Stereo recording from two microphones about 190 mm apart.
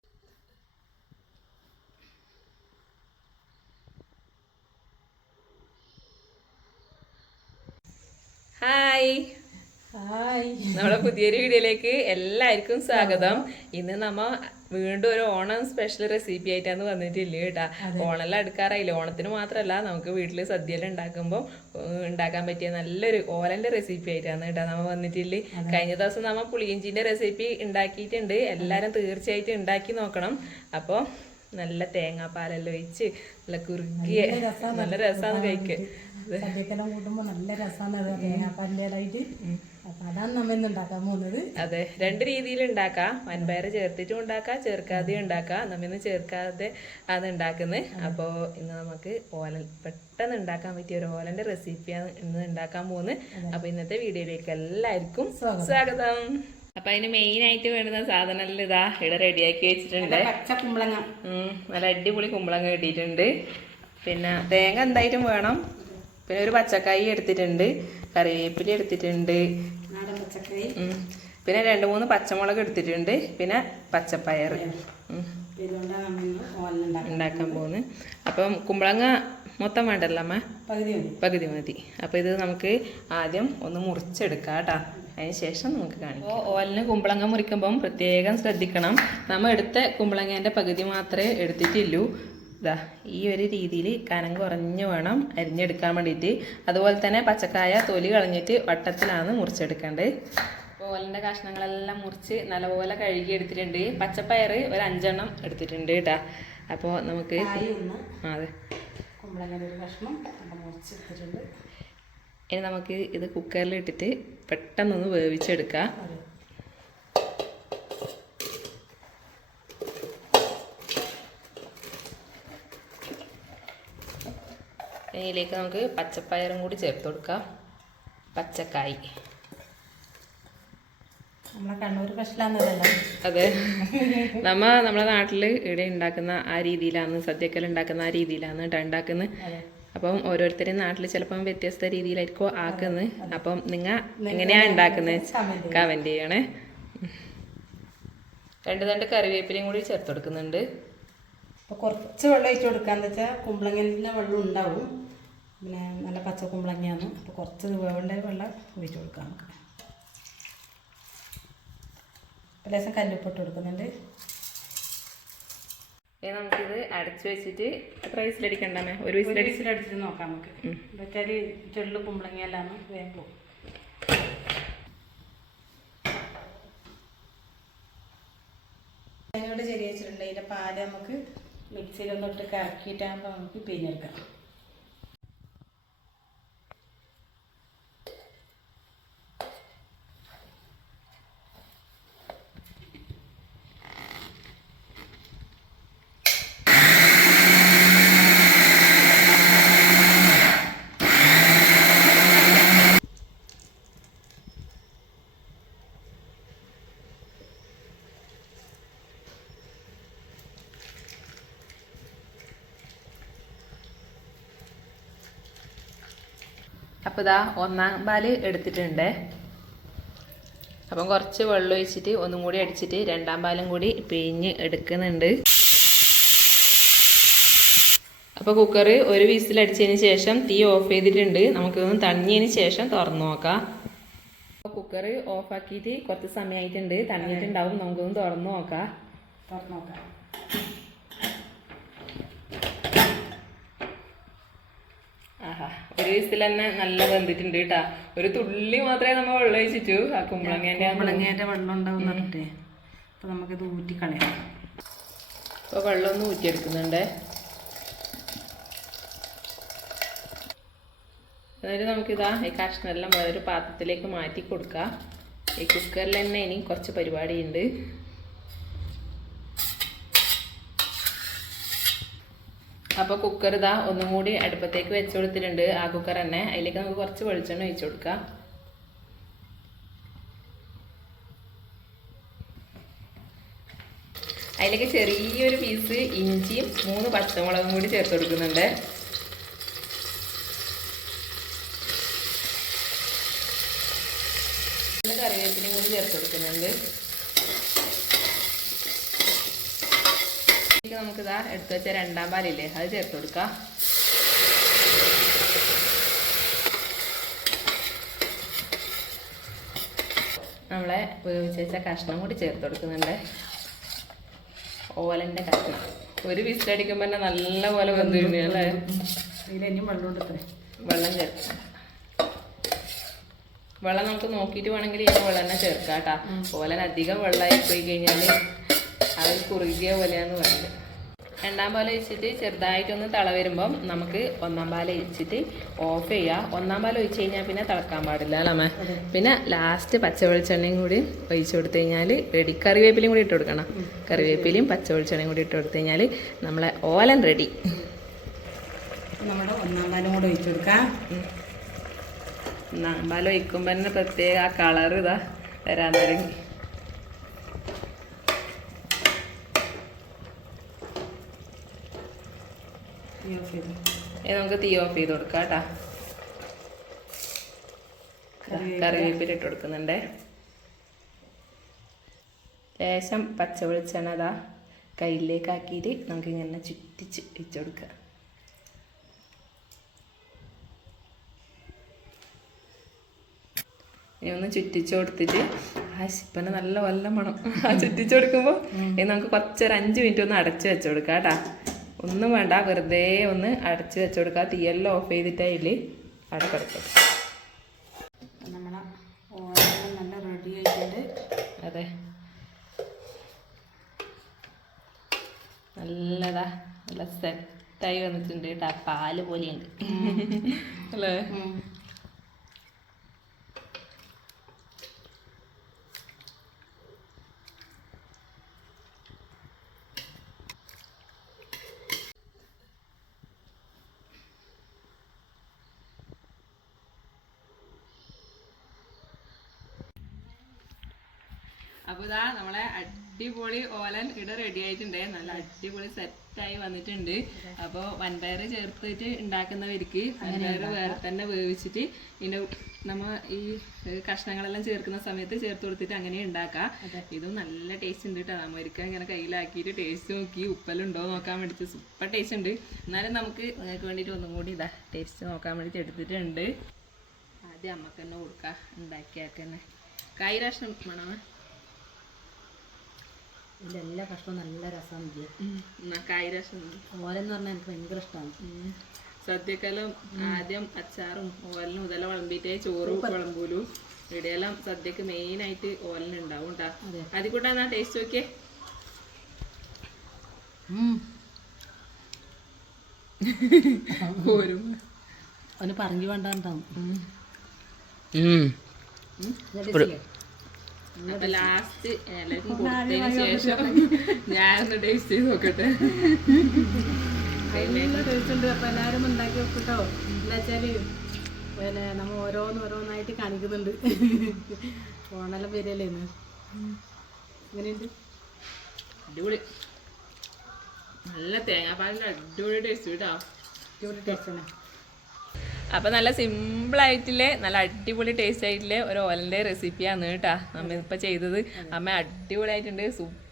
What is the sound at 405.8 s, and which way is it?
A woman's voice, centre (ahead or behind).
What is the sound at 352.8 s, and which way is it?
Speech, 15° right (ahead or behind).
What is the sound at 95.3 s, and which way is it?
A woman's voice, 5° left (ahead or behind).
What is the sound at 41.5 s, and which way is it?
Speech, centre (ahead or behind).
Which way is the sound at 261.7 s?
Centre (ahead or behind).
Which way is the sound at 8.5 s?
5° right (ahead or behind).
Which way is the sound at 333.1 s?
Centre (ahead or behind).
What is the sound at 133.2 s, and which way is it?
A woman's voice, 5° left (ahead or behind).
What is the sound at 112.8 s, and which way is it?
A woman's voice, 5° left (ahead or behind).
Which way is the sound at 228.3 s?
Centre (ahead or behind).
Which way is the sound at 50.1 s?
Centre (ahead or behind).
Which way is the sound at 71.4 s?
Centre (ahead or behind).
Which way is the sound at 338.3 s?
20° left (ahead or behind).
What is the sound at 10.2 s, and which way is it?
Speech, 20° left (ahead or behind).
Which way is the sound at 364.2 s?
15° right (ahead or behind).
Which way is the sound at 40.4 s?
15° left (ahead or behind).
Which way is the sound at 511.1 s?
35° left (ahead or behind).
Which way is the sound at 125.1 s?
Centre (ahead or behind).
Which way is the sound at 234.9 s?
15° left (ahead or behind).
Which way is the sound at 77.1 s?
Centre (ahead or behind).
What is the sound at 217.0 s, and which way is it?
A woman's voice, centre (ahead or behind).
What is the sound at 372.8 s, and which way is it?
A woman's voice, 15° right (ahead or behind).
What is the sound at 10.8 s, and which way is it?
A woman's voice, centre (ahead or behind).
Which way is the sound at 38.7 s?
20° right (ahead or behind).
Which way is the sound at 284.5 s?
Centre (ahead or behind).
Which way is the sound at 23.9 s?
Centre (ahead or behind).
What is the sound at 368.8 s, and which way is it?
A woman's voice, 15° right (ahead or behind).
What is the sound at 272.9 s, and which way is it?
Speech, 10° left (ahead or behind).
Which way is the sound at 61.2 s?
10° left (ahead or behind).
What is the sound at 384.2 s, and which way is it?
Speech, 15° right (ahead or behind).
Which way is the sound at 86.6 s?
5° left (ahead or behind).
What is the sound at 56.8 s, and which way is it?
A woman's voice, 10° left (ahead or behind).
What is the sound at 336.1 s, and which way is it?
A woman's voice, centre (ahead or behind).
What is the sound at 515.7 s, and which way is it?
A woman's voice, 5° right (ahead or behind).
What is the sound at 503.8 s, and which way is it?
A woman's voice, centre (ahead or behind).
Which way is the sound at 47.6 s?
Centre (ahead or behind).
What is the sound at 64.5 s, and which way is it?
Speech, centre (ahead or behind).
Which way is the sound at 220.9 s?
5° left (ahead or behind).